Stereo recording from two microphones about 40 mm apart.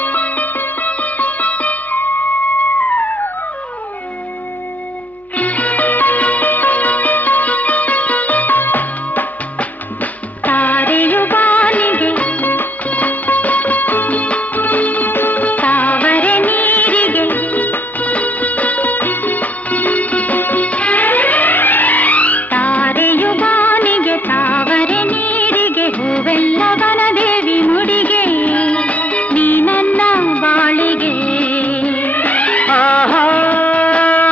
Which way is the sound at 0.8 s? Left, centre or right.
Left.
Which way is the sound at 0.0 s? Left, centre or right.
Left.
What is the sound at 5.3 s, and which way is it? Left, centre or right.
Music, left.